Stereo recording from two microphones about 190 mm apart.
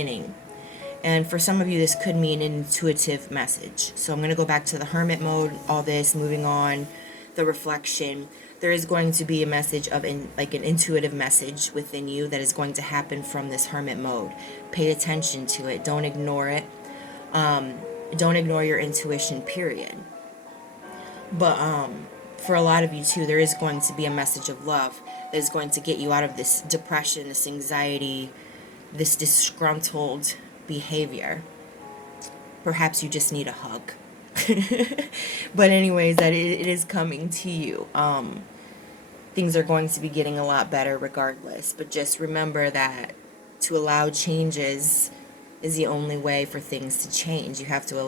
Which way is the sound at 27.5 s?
40° right (ahead or behind).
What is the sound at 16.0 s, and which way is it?
Speech, 50° right (ahead or behind).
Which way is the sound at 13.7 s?
45° right (ahead or behind).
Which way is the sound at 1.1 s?
45° right (ahead or behind).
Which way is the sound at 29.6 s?
45° right (ahead or behind).